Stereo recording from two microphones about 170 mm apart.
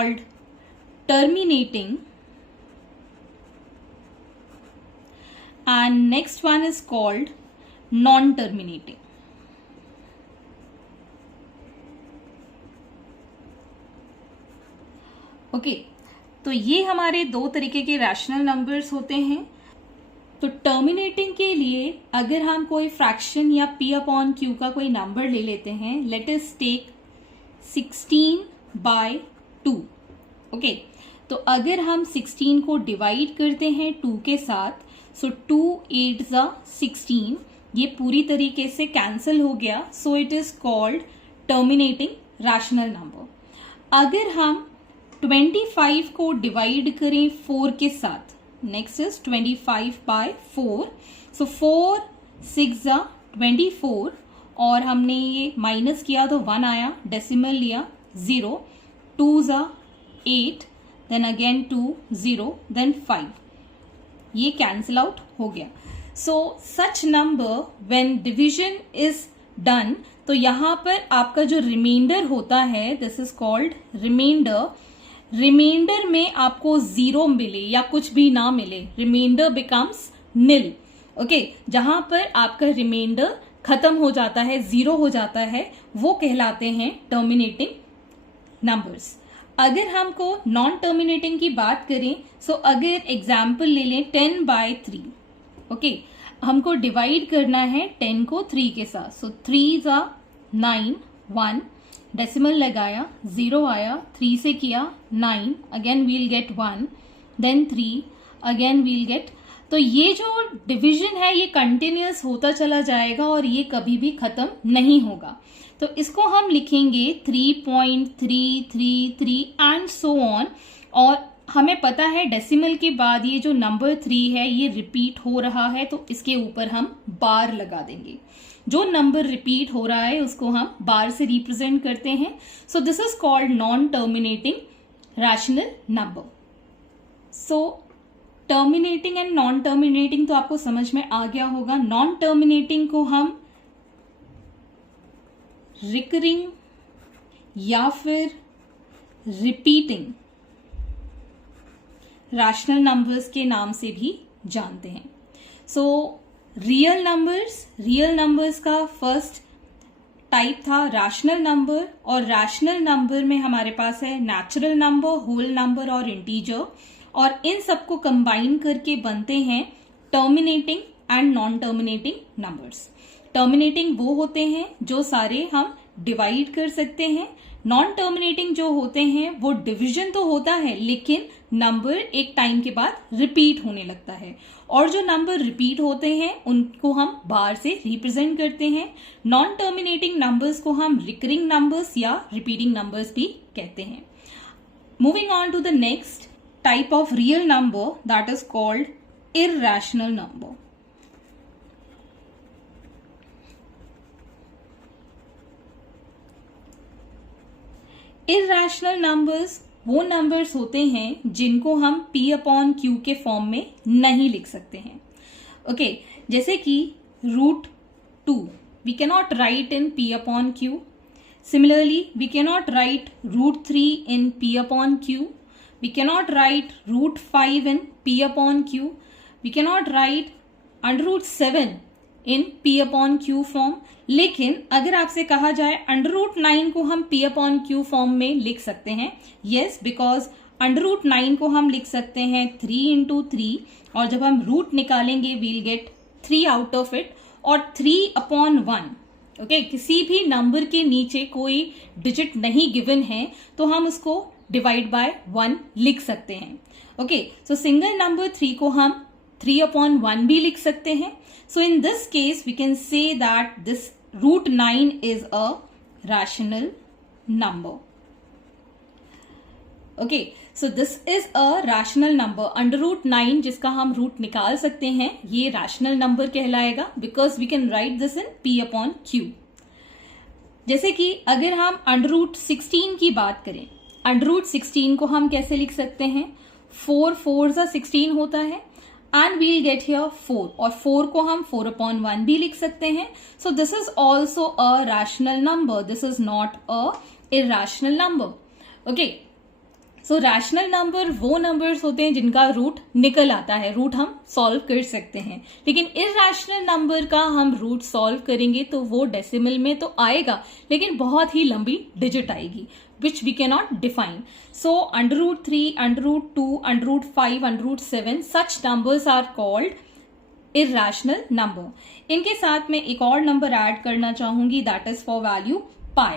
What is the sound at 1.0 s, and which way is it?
A woman's voice, 40° left (ahead or behind).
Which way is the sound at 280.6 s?
35° left (ahead or behind).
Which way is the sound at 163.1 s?
35° left (ahead or behind).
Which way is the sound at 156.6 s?
40° left (ahead or behind).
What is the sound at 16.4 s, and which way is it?
A woman's voice, 5° left (ahead or behind).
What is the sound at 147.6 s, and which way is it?
A woman's voice, 35° left (ahead or behind).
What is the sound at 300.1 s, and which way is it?
Speech, 35° left (ahead or behind).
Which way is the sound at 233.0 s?
40° left (ahead or behind).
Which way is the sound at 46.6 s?
35° left (ahead or behind).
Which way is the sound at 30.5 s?
40° left (ahead or behind).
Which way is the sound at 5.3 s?
40° left (ahead or behind).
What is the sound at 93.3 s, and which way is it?
A woman's voice, 35° left (ahead or behind).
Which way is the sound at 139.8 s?
35° left (ahead or behind).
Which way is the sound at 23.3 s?
35° left (ahead or behind).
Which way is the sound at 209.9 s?
30° left (ahead or behind).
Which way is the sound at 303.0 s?
35° left (ahead or behind).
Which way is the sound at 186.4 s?
40° left (ahead or behind).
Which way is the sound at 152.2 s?
40° left (ahead or behind).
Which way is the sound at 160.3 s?
40° left (ahead or behind).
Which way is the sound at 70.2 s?
35° left (ahead or behind).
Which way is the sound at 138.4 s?
35° left (ahead or behind).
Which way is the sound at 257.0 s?
35° left (ahead or behind).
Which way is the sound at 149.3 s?
35° left (ahead or behind).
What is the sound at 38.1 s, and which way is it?
A woman's voice, 35° left (ahead or behind).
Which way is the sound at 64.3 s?
35° left (ahead or behind).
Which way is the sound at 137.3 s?
35° left (ahead or behind).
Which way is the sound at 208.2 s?
35° left (ahead or behind).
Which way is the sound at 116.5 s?
35° left (ahead or behind).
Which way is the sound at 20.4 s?
40° left (ahead or behind).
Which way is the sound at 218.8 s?
40° left (ahead or behind).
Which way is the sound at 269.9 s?
35° left (ahead or behind).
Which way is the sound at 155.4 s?
35° left (ahead or behind).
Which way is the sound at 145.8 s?
35° left (ahead or behind).